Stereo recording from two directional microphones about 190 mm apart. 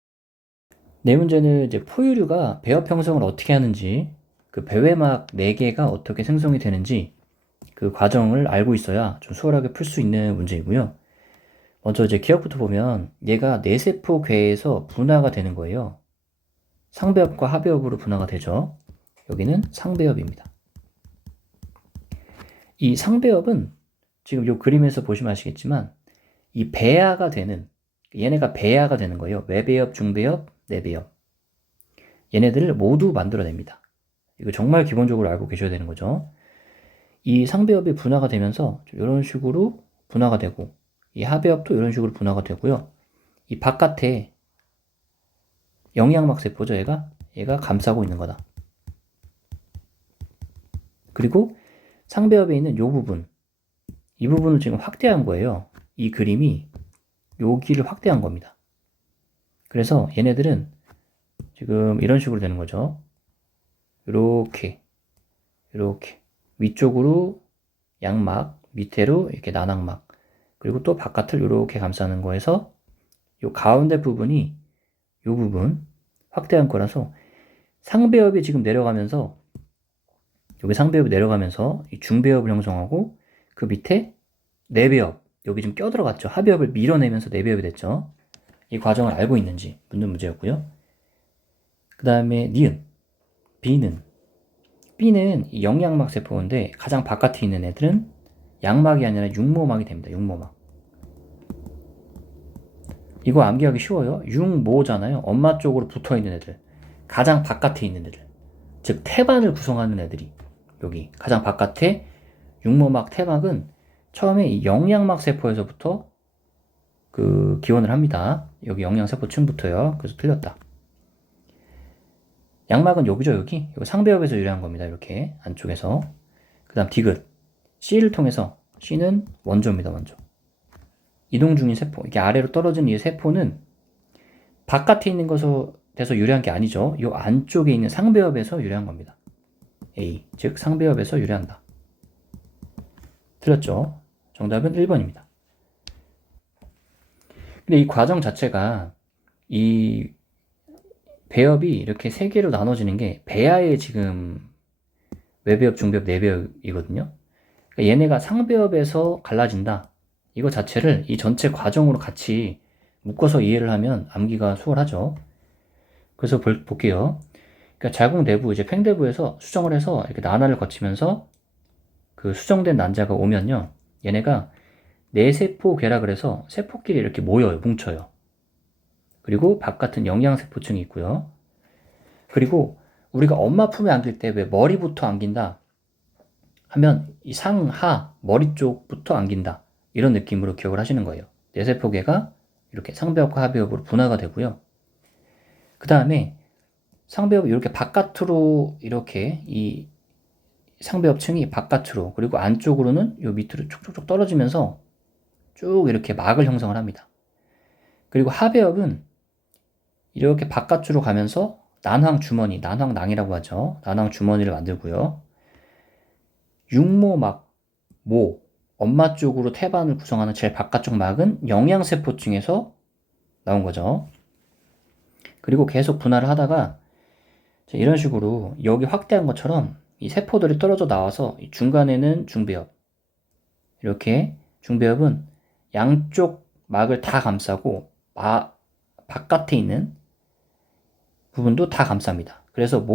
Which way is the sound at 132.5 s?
10° right (ahead or behind).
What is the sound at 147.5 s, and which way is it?
Speech, 10° right (ahead or behind).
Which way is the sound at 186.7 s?
Centre (ahead or behind).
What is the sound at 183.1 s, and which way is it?
Speech, centre (ahead or behind).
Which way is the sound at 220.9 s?
Centre (ahead or behind).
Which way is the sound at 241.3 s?
Centre (ahead or behind).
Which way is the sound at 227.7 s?
Centre (ahead or behind).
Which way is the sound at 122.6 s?
10° right (ahead or behind).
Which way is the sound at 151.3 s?
5° right (ahead or behind).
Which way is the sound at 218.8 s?
Centre (ahead or behind).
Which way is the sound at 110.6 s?
10° right (ahead or behind).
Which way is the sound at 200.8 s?
Centre (ahead or behind).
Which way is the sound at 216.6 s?
Centre (ahead or behind).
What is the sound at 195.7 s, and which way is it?
Speech, centre (ahead or behind).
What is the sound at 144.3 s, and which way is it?
Speech, 15° right (ahead or behind).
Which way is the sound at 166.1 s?
Centre (ahead or behind).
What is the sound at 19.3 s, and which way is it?
Speech, 25° right (ahead or behind).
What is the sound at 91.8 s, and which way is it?
Speech, 15° right (ahead or behind).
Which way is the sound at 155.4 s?
5° right (ahead or behind).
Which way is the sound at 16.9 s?
15° right (ahead or behind).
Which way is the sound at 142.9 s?
15° right (ahead or behind).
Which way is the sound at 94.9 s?
15° right (ahead or behind).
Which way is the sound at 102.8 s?
10° right (ahead or behind).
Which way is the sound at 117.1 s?
10° right (ahead or behind).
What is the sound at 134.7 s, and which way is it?
Speech, 10° right (ahead or behind).